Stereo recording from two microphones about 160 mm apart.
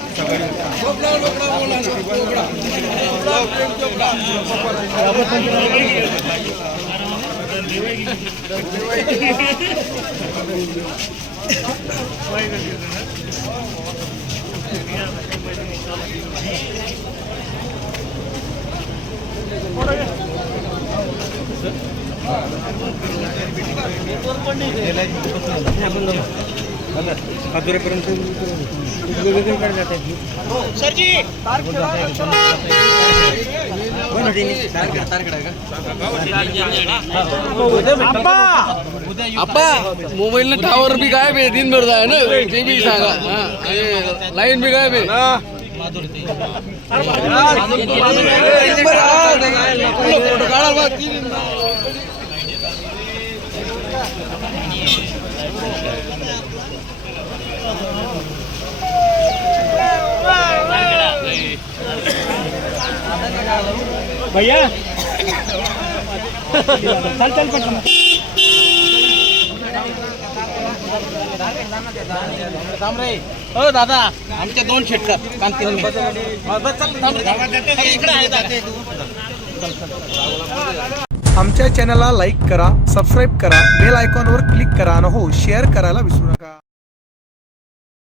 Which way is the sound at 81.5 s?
Centre (ahead or behind).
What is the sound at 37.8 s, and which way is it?
Speech, 20° left (ahead or behind).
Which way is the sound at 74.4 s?
65° right (ahead or behind).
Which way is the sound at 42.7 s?
30° right (ahead or behind).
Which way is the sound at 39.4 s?
40° right (ahead or behind).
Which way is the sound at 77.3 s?
90° right.